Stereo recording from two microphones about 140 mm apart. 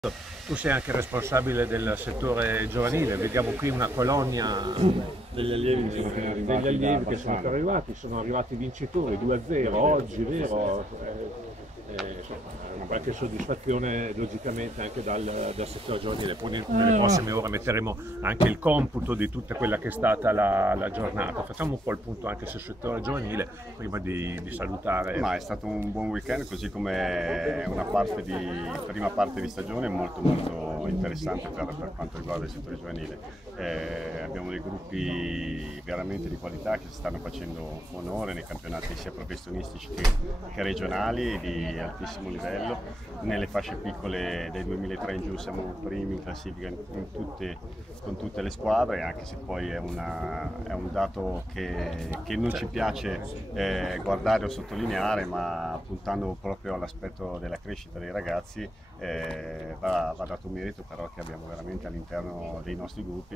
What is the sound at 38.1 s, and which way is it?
Speech, 5° right (ahead or behind).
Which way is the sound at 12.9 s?
65° right (ahead or behind).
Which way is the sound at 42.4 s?
Centre (ahead or behind).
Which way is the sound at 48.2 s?
Centre (ahead or behind).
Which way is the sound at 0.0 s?
5° right (ahead or behind).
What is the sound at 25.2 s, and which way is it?
Speech, 5° right (ahead or behind).